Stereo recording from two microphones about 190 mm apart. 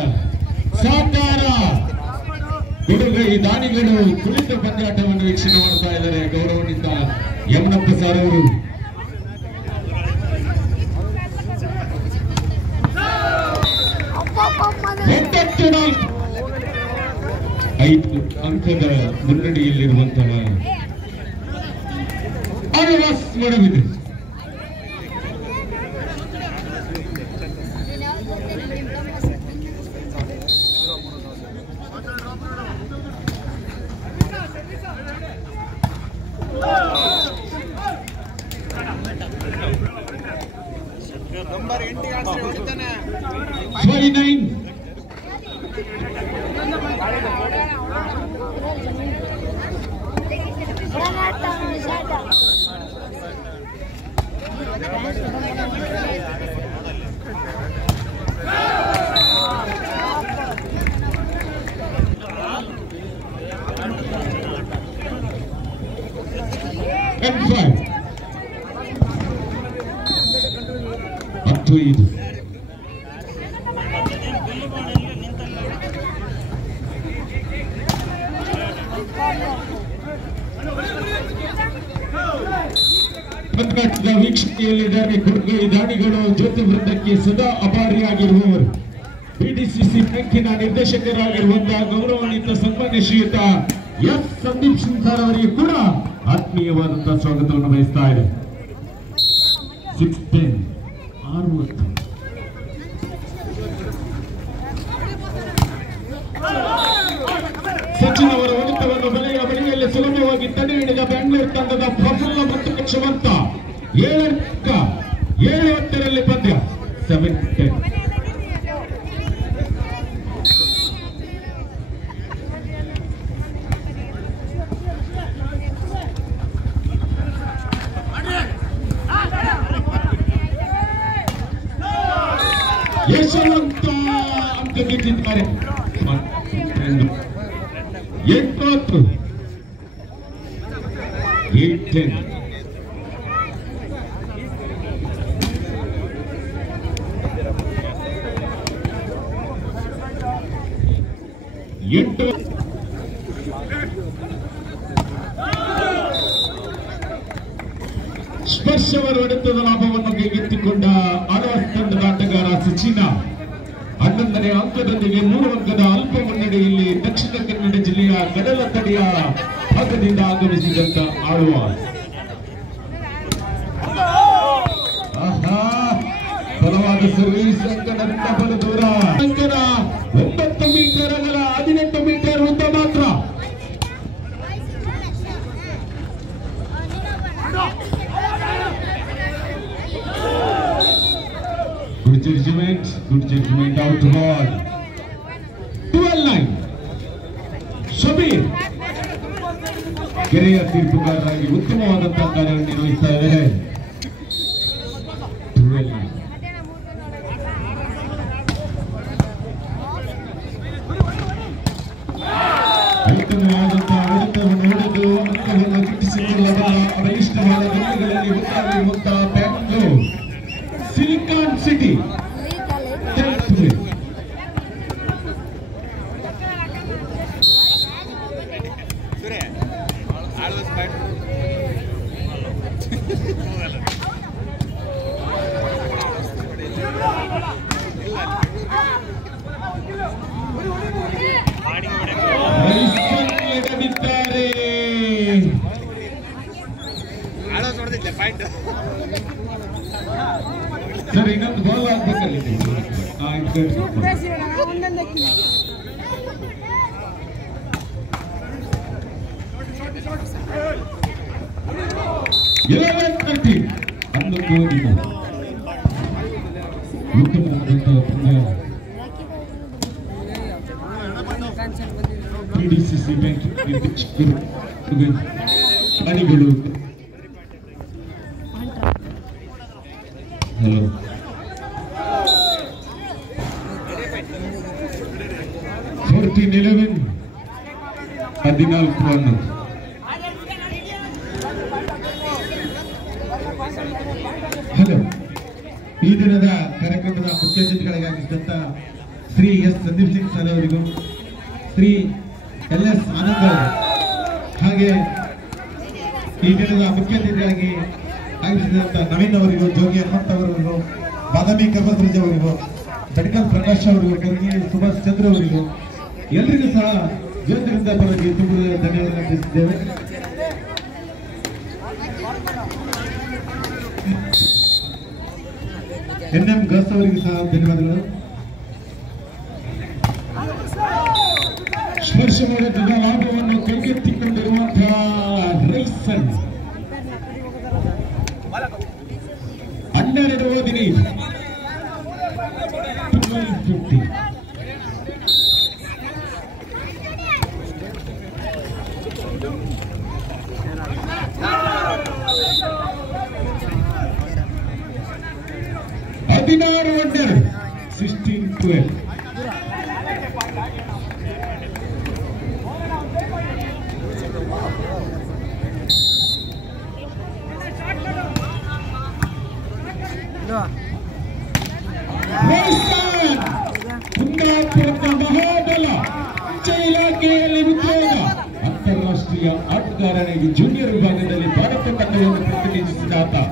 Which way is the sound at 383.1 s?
70° right (ahead or behind).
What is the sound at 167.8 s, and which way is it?
A man's voice, 90° right.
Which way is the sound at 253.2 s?
70° right (ahead or behind).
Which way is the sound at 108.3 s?
90° right.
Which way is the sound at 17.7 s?
70° right (ahead or behind).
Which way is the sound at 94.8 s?
45° right (ahead or behind).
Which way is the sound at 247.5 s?
65° right (ahead or behind).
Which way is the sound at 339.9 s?
75° right (ahead or behind).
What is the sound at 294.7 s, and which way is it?
A man's voice, 75° right (ahead or behind).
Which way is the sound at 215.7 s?
70° right (ahead or behind).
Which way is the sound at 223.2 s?
55° right (ahead or behind).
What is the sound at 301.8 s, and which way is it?
A man's voice, 70° right (ahead or behind).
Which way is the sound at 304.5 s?
75° right (ahead or behind).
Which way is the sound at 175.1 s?
70° right (ahead or behind).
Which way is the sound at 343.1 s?
75° right (ahead or behind).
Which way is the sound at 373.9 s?
70° right (ahead or behind).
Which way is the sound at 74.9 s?
30° right (ahead or behind).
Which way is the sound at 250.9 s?
70° right (ahead or behind).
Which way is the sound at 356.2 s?
70° right (ahead or behind).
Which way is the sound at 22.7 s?
70° right (ahead or behind).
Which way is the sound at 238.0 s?
55° right (ahead or behind).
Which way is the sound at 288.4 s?
70° right (ahead or behind).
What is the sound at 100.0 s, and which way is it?
A man's voice, 30° right (ahead or behind).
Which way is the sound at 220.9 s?
80° right.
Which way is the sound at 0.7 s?
70° right (ahead or behind).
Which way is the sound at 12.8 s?
25° right (ahead or behind).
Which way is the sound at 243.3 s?
65° right (ahead or behind).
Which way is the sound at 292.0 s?
30° left (ahead or behind).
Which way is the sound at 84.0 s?
70° right (ahead or behind).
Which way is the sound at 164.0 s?
90° right.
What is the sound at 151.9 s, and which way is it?
A man's voice, 90° right.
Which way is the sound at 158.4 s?
85° right.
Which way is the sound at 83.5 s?
70° right (ahead or behind).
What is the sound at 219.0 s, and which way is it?
Music, 70° right (ahead or behind).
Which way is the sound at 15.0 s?
70° right (ahead or behind).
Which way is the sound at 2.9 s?
70° right (ahead or behind).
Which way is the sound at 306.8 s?
75° right (ahead or behind).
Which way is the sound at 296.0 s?
75° right (ahead or behind).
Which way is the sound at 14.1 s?
25° left (ahead or behind).